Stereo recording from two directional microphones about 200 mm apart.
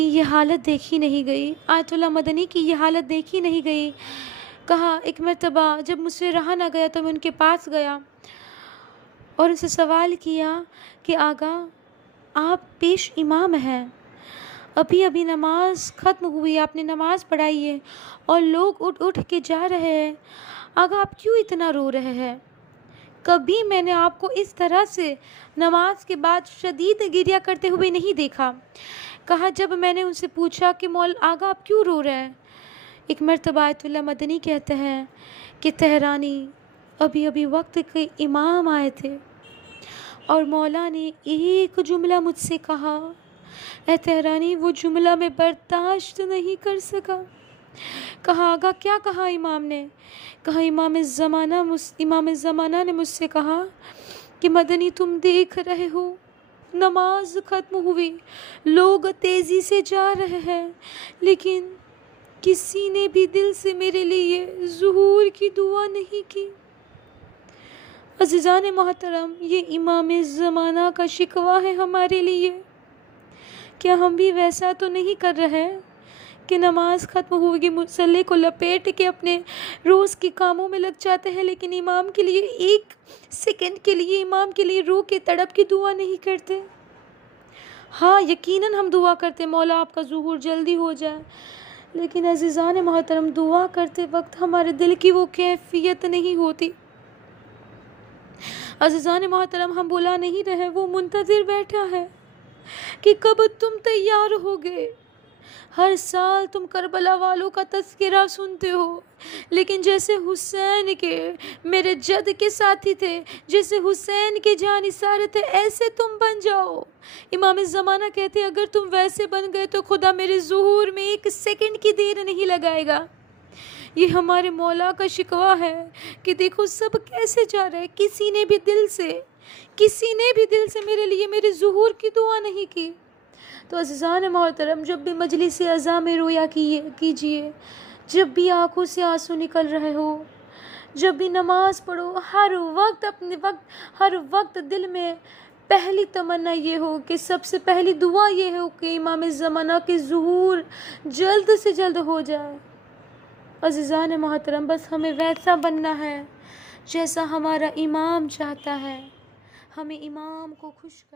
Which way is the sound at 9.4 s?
40° right (ahead or behind).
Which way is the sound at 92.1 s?
20° right (ahead or behind).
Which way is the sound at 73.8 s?
30° right (ahead or behind).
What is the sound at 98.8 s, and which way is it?
Speech, 35° right (ahead or behind).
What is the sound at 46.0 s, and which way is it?
A woman's voice, 30° right (ahead or behind).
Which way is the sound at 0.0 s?
35° right (ahead or behind).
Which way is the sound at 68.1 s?
35° right (ahead or behind).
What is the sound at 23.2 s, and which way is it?
A woman's voice, 35° right (ahead or behind).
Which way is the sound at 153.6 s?
10° right (ahead or behind).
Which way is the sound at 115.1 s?
35° right (ahead or behind).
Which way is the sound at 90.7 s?
20° right (ahead or behind).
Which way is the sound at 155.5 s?
5° right (ahead or behind).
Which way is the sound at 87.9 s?
30° right (ahead or behind).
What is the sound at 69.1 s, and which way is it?
A woman's voice, 35° right (ahead or behind).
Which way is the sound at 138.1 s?
15° right (ahead or behind).